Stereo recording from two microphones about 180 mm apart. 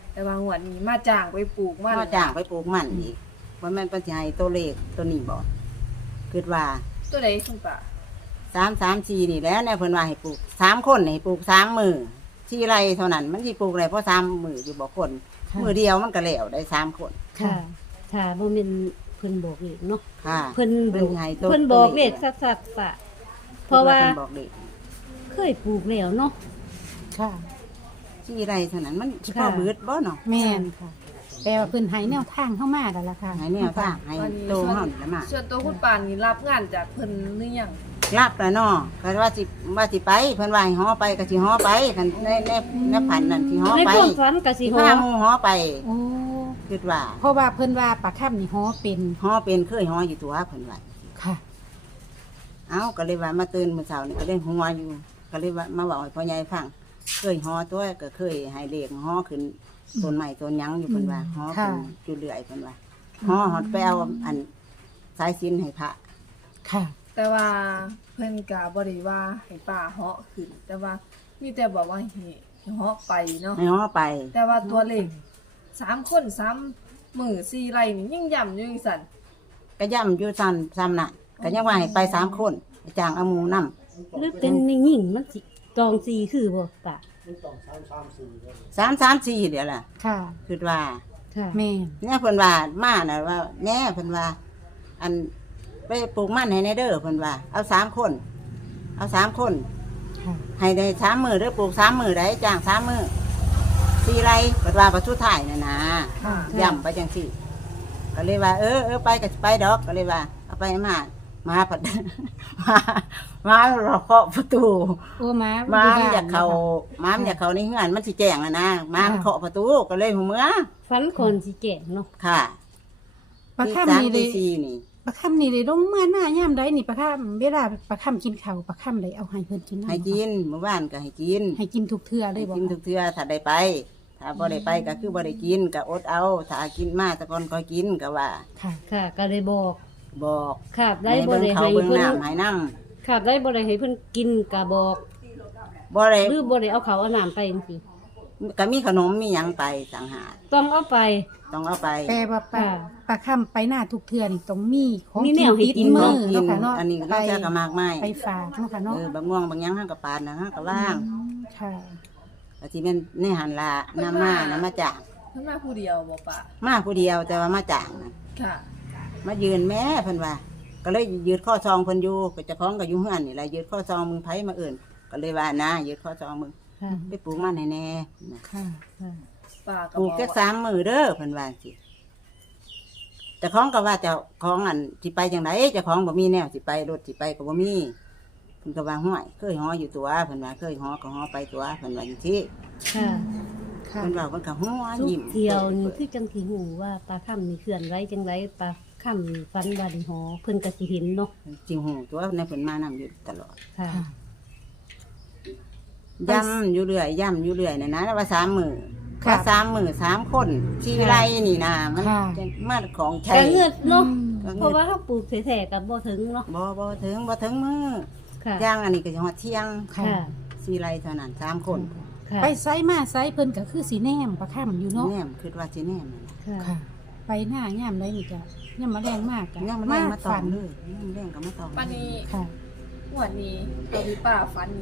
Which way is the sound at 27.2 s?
20° right (ahead or behind).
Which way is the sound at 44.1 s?
40° left (ahead or behind).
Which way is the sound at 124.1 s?
25° right (ahead or behind).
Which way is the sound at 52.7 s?
10° right (ahead or behind).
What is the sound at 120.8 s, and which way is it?
A woman's voice, 40° left (ahead or behind).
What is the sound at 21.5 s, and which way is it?
A woman's voice, 40° left (ahead or behind).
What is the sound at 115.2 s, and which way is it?
Speech, 25° right (ahead or behind).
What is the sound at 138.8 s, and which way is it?
A woman's voice, 40° left (ahead or behind).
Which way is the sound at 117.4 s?
10° right (ahead or behind).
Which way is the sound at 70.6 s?
70° left (ahead or behind).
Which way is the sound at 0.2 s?
70° left (ahead or behind).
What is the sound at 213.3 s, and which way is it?
A woman's voice, 40° left (ahead or behind).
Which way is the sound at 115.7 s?
10° right (ahead or behind).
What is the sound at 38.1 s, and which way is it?
Speech, 10° right (ahead or behind).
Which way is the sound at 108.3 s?
10° right (ahead or behind).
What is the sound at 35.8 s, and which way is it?
A woman's voice, 70° left (ahead or behind).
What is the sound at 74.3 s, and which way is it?
A woman's voice, 70° left (ahead or behind).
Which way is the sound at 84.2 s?
35° left (ahead or behind).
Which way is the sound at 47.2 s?
25° right (ahead or behind).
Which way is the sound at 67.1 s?
75° left (ahead or behind).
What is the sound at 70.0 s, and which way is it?
Speech, 85° left.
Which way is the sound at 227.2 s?
20° right (ahead or behind).